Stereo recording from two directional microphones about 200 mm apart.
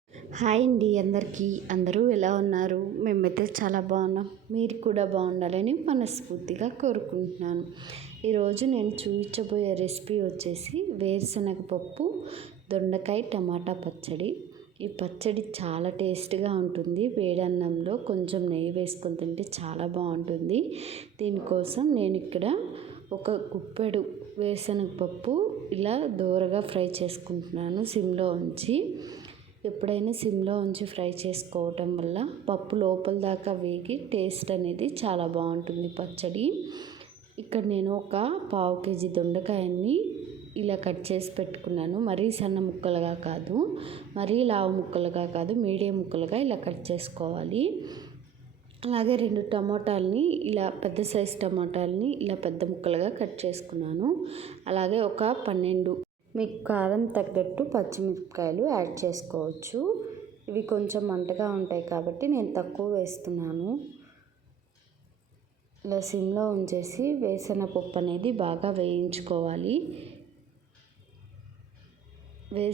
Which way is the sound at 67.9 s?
25° right (ahead or behind).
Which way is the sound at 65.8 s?
15° right (ahead or behind).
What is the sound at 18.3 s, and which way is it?
A woman's voice, 30° right (ahead or behind).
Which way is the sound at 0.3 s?
35° right (ahead or behind).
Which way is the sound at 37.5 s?
30° right (ahead or behind).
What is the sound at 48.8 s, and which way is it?
A woman's voice, 30° right (ahead or behind).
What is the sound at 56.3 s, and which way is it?
A woman's voice, 5° right (ahead or behind).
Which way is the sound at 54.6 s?
30° right (ahead or behind).